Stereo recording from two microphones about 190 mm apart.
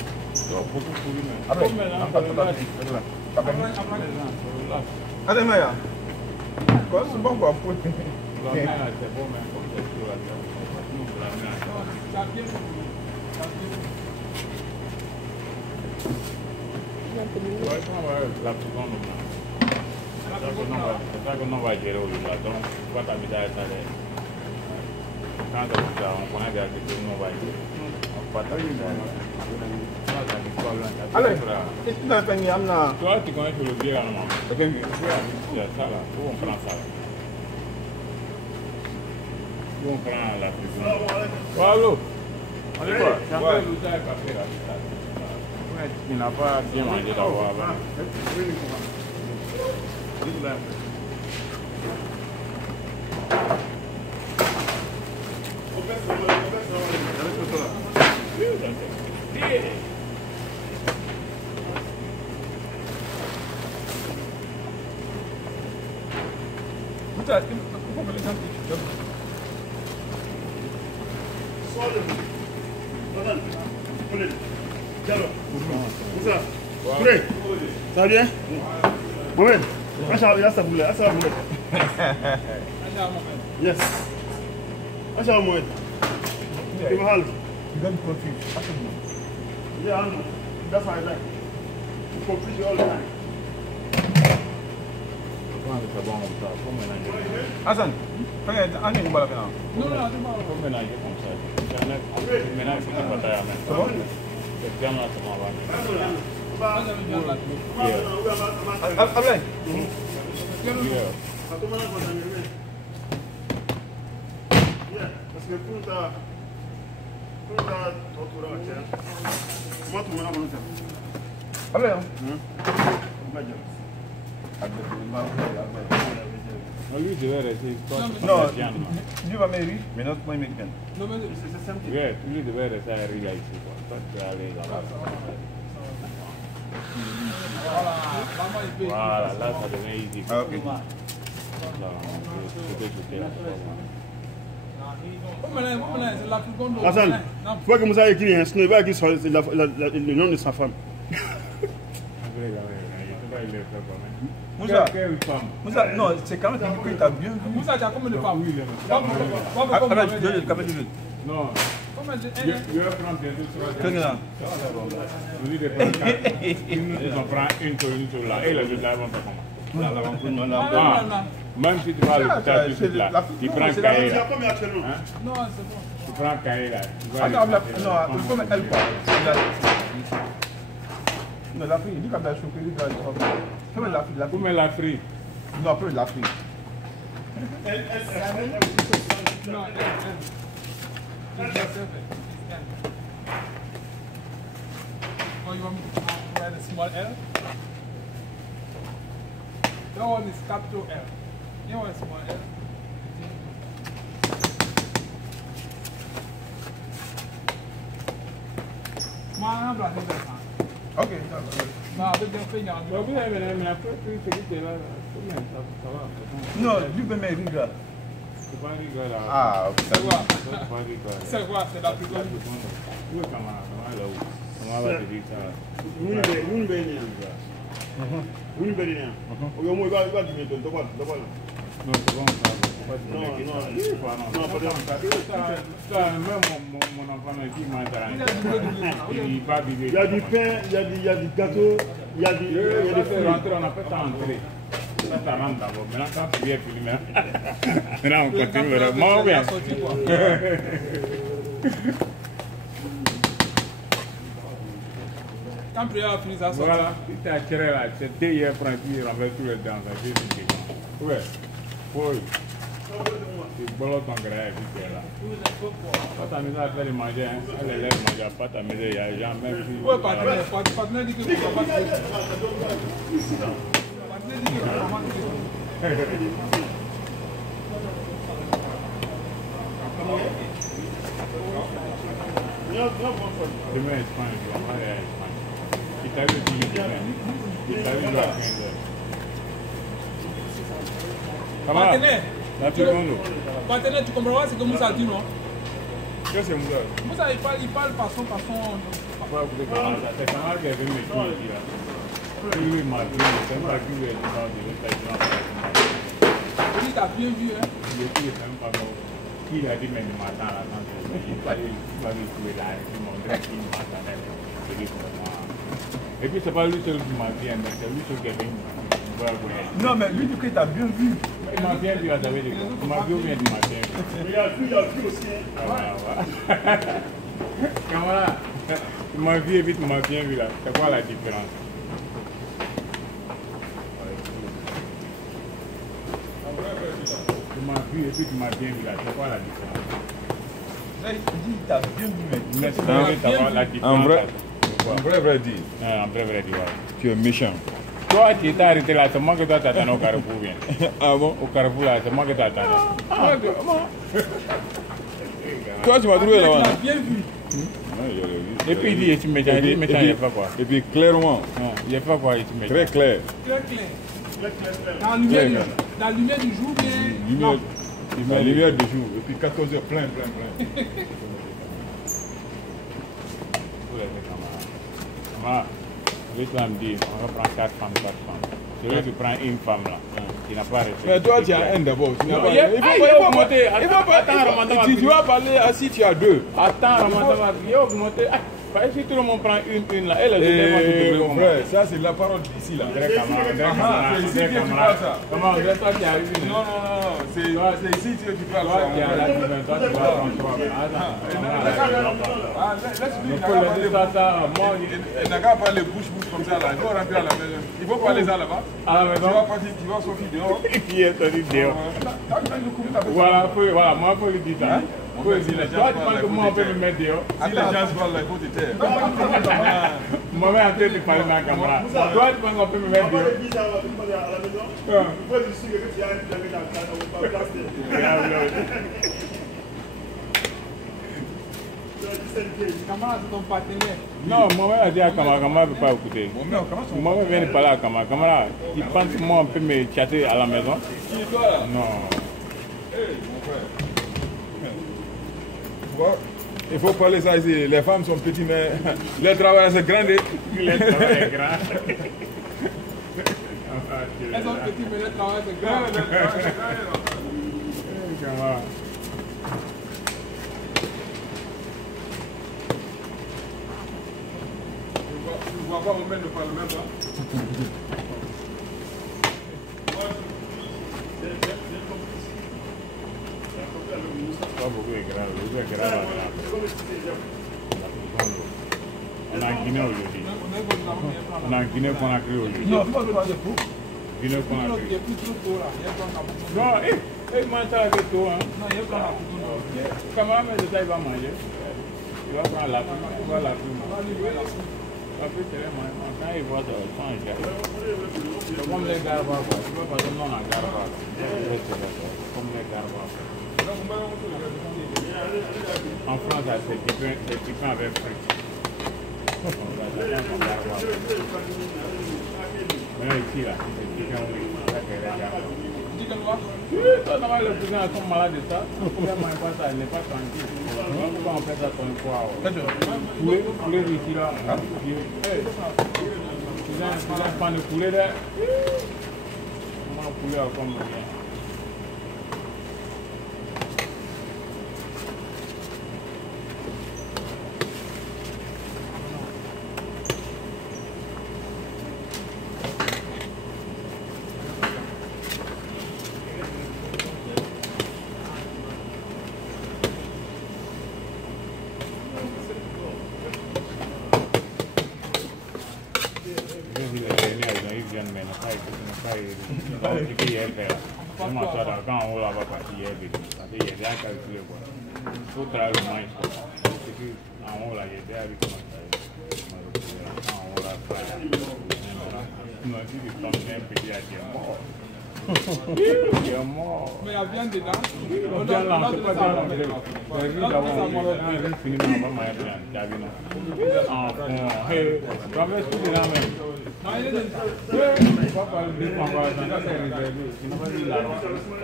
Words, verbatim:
Ada maya? Kau sebab kau apa? Tako non vai gero là, donc quoi ta vida est allée. Quand on connaît bien que non vai. On pas ta vida. Allez, c'est tout dans ta niamna. Toi tu connais le bien allemand. OK, c'est ça là. Où on prend ça? Où on prend la prison? Allô. On est quoi? Ça va nous aider à faire ça. Il n'a pas bien mangé d'abord. Ça va bien? Mohamed, Acha ça boule, Acha Mohamed. Yes. Acha Mohamed. Tu vas half. You don't confuse. Acha Mohamed. Yeah, that's how I like. You confuse you all the time. Hassan, regarde, on est où là maintenant? Non, non, tu m'as pas ménager comme ça. J'en ai ménage qui n'est pas taillé à mettre. C'est bon? C'est bien là, ça m'a va. Habla. Parce que tout ça, tout ça, autour de la terre. Comment tu m'as dit ça? Habla. Lui, je vais rester. Non, lui va m'aider, mais notre point mexicain. Non, mais c'est simple. Oui, lui devait rester à Riga ici. Toi, tu vas aller là-bas. Voilà, là ça devient easy. Ah, ok. Hassan, il faut que Moussa écrit un snow, il va écrire le nom de sa femme. Moussa, Moussa, non, c'est quand même que tu as bien vu. Moussa, tu as combien de femmes? Non. Je vais prendre bientôt trois gars. Ils en prennent une sur une sur là. Et la deux là, Même si tu vas le faire tout de là, tu prends le cahier là. Non, c'est bon. Tu prends le cahier là. Attends, non, il faut mettre elle quoi. Non, la fille, il dit comme la chocolat. Faut mettre la fille. Faut mettre la fille. Non, faut mettre la fille. Elle, elle, elle. Non, elle, elle. Oh, you want me to write a small L? That one is capital L. You want a small L? Small L, I think that's fine. Okay, that's good. No, but your finger on the top. No, you can make it good. Ah, ok. C'est quoi? C'est quoi? C'est la plus grande. Oui, comme ça. Vous ne venez pas. Vous ne venez pas. Au moins, il va dire que tu dois. Non, c'est bon. Non, non, non, pas de ça. Même mon enfant qui m'a dit, il va vivre. Il y a du pain, il y a du, il y a du gâteau, il y a du, il y a des fruits. On n'a pas tant entré. Ça, ça rentre d'abord. Maintenant, quand tu viens filmer, maintenant on continue vraiment bien. Quand tu as fini ça, voilà, tu as tiré là, c'est hier pour il renverse tous les dents. Oui, oui. Tu bolotes ton grève, tu es là. Quand tu as mis à faire le manger, elle élève le manger, pas t'amuser, il n'y a jamais plus. Oui, partenaire dit que tu ne vas pas te faire. Partenaire dit que tu ne vas pas te faire. Demain, Espagne, je vais aller à Espagne. Il t'a vu dix demain. Il t'a vu à quinze heures. Partenaire, partenaire, tu comprends ce que Moussa dit, non? Qu'est-ce que c'est Moussa? Moussa, il parle, il parle façon, façon. C'est quand même qui est venu ici, là. Oui, il m'a dit, c'est pas qui est venu de l'État. Il t'a bien vu, hein? Il est même pas mort. ဒီလာဒီမဲ့ဒီမှာတာလာတော့ဒီပါရီပါရီကိုလာဒီမောင်ဒရက်ကြီးမှာတာတယ်ဒီကတော့ et puis c'est pas lui seul qui m'a bien mais c'est lui seul qui a bien non mais lui du coup t'as bien vu il m'a bien vu à David il m'a bien vu il m'a bien vu il a vu il a vu aussi voilà il m'a vu et puis il m'a bien vu là c'est quoi la différence il m'a vu et puis il m'a bien vu là c'est quoi la différence là il dit t'as bien vu mais c'est la différence en vrai en vrai vrai dit en vrai vrai dit voilà tu es méchant. Toi, tu étais arrêté là, c'est moi que toi t'attends au Carrefour bien. Ah bon? Au Carrefour là, c'est moi que t'attends. Ah, toi, tu m'as trouvé là-bas. Tu l'as bien vu. Et puis il dit, tu me dis, mais il fait quoi? Et puis clairement. Il fait quoi? Très clair. Très clair. Dans la lumière, dans la lumière du jour, bien. Lumière, la lumière du jour. Et puis quatorze heures, plein, plein, plein. Voilà. L'islam dit, on va prendre quatre femmes, quatre femmes. Celui qui prend une femme là, qui n'a pas réfléchi. Mais toi, tu as un d'abord. Il faut pas monter. Il faut pas attendre. Tu dois parler si tu as deux. Attends, il faut augmenter. Si tout le monde prend une, une là, et les autres, frère, ça c'est la parole ici là. C'est ici que tu parles ça. Comment on dirait toi qui as une? Non, non, non, c'est ici que tu parles ça. Toi qui as la dimension, toi tu vas prendre trois. Ah, laisse-lui. Il faut laisser ça, ça. Moi, il n'a qu'à parler bouche-bouche comme ça là. Il faut rentrer à la maison. Il faut parler ça là-bas. À la maison. Tu vas partir, tu vas sortir dehors. Qui est sorti dehors? Voilà, moi il faut lui dire ça. Toi, tu penses que moi on peut me mettre dehors? Si les gens se parlent là, il faut te taire. Moi, je suis en train de parler dans la caméra. Toi, tu penses qu'on peut me mettre dehors? Il faut dire que tu as un peu dans le cadre, Kamara, c'est ton partenaire. Non, moi, je dis à Kamara, Kamara ne peut pas écouter. Moi, je viens de parler à Kamara. Kamara, tu penses que moi on peut me chatter à la maison? Non. Mon frère. Il faut parler ça ici. Les femmes sont petites, mais le travail c'est grand. Le travail est grand. Elles sont petites, mais le travail c'est grand. Le travail c'est grand. Tu ne vois pas mon mail ne parle même pas. Pas beaucoup de grave, le est grave. On est en Guinée aujourd'hui. On est en Guinée Conakry aujourd'hui. Non, pas de fou. Guinée Conakry. Non, il mange ça avec toi. Non, il y a pas de fou. Comment mais ça il va manger? Il va prendre la plume. Il va la plume. Après, quand il voit ça, il change. Comme les garbas, tu vois, parce que non, on a garbas. Comme les garbas. En France, c'est des pains avec frites. Mais ici, là, c'est des pains oui. Oui, toi, normalement, les gens sont malades de ça. Pourquoi on ne fait pas ça? Il n'est pas tranquille. Pourquoi on fait ça pour une fois? Poulet, poulet ici, là. Tu as un pan de poulet là. Comment un poulet comme ça? Il faut travailler le moins. En haut là, il y a des habits en haut là, il m'a dit que comme un petit à dire mort. Il est mort. Mais il y a bien dedans. On doit là, c'est pas dans l'anglais. C'est juste d'avoir un riz fini, on va manger plein. Tu as vu non? En fond, tu vas mettre tout dedans même. Non, il est dedans. Il ne faut pas parler de ça, c'est réservé. Il n'a pas dit là.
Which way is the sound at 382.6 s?
40° right (ahead or behind).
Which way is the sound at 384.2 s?
40° right (ahead or behind).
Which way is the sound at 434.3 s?
40° right (ahead or behind).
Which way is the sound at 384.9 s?
40° left (ahead or behind).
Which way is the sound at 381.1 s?
40° left (ahead or behind).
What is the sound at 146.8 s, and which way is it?
A man's voice, 50° right (ahead or behind).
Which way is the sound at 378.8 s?
35° right (ahead or behind).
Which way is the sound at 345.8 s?
40° right (ahead or behind).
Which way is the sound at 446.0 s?
50° left (ahead or behind).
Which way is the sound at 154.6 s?
Centre (ahead or behind).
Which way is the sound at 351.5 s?
40° right (ahead or behind).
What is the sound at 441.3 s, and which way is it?
Speech, 40° left (ahead or behind).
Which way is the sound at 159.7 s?
Centre (ahead or behind).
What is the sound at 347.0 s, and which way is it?
Speech, 45° left (ahead or behind).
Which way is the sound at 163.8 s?
Centre (ahead or behind).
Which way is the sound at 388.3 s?
40° right (ahead or behind).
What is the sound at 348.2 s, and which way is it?
Speech, 40° right (ahead or behind).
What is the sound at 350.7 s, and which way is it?
Speech, 40° left (ahead or behind).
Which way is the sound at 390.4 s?
40° left (ahead or behind).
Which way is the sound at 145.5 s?
30° right (ahead or behind).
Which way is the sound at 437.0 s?
40° right (ahead or behind).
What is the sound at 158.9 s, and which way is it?
A man's voice, 25° right (ahead or behind).